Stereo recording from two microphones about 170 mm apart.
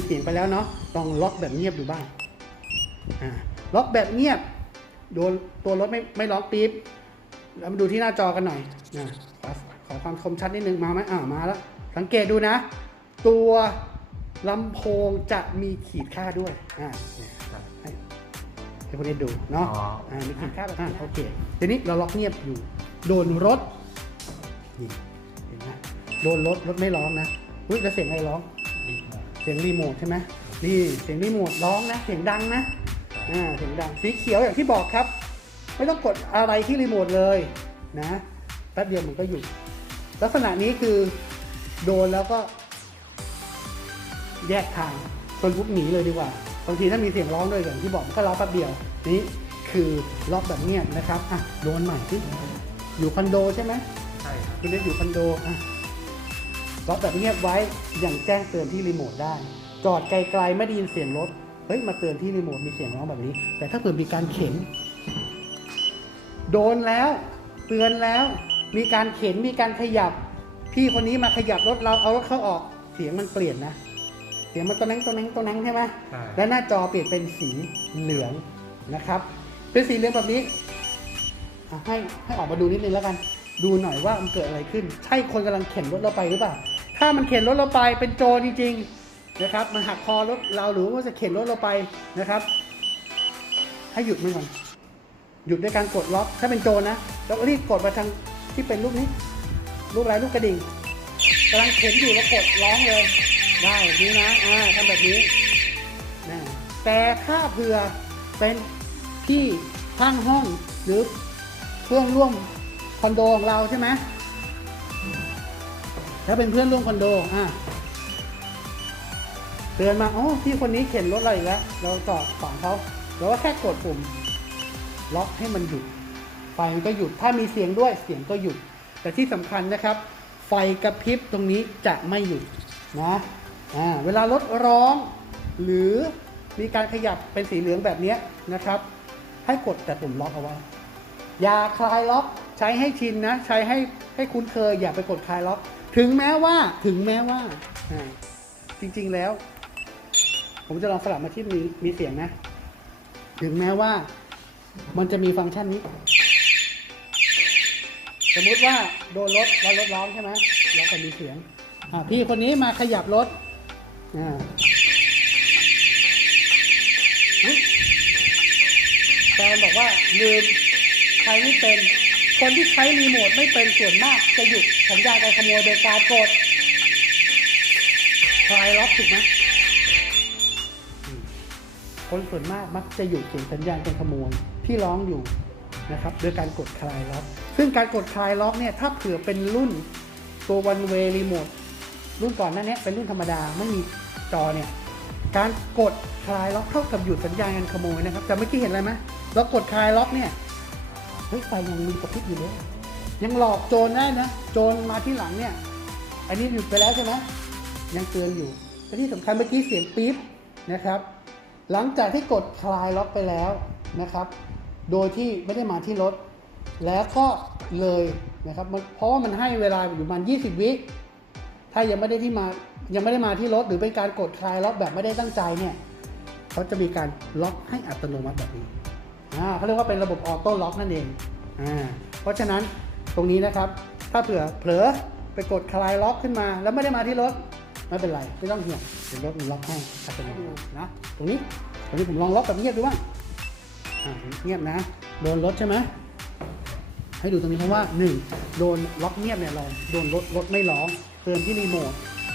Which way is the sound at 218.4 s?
20° left (ahead or behind).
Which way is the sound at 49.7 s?
20° left (ahead or behind).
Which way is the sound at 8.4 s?
Centre (ahead or behind).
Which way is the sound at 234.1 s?
10° left (ahead or behind).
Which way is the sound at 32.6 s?
Centre (ahead or behind).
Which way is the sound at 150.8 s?
15° left (ahead or behind).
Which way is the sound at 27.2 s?
Centre (ahead or behind).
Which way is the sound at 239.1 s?
Centre (ahead or behind).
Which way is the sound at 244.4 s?
20° left (ahead or behind).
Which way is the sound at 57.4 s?
15° left (ahead or behind).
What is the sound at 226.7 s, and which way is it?
Speech, 25° left (ahead or behind).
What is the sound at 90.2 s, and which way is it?
Speech, 20° left (ahead or behind).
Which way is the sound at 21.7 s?
15° left (ahead or behind).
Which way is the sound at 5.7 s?
20° left (ahead or behind).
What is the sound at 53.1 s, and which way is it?
Speech, 25° left (ahead or behind).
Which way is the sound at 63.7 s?
30° left (ahead or behind).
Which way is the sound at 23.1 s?
40° left (ahead or behind).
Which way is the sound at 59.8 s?
15° left (ahead or behind).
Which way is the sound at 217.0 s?
Centre (ahead or behind).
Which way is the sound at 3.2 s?
15° left (ahead or behind).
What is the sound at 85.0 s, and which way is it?
Speech, 20° left (ahead or behind).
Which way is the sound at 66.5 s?
15° left (ahead or behind).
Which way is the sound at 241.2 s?
30° left (ahead or behind).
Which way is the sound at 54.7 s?
Centre (ahead or behind).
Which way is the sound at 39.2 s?
20° left (ahead or behind).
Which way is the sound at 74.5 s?
20° left (ahead or behind).